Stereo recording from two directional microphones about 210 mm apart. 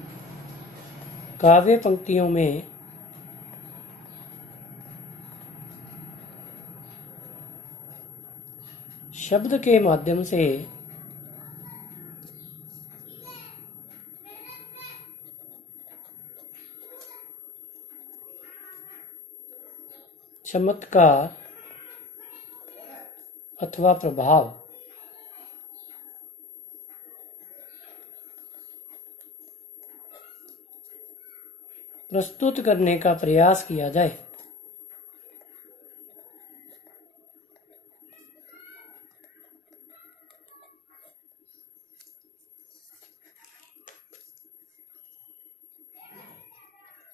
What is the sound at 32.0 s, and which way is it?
Speech, 35° left (ahead or behind).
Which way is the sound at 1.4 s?
35° left (ahead or behind).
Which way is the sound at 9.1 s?
35° left (ahead or behind).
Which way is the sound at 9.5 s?
35° left (ahead or behind).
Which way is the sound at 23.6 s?
35° left (ahead or behind).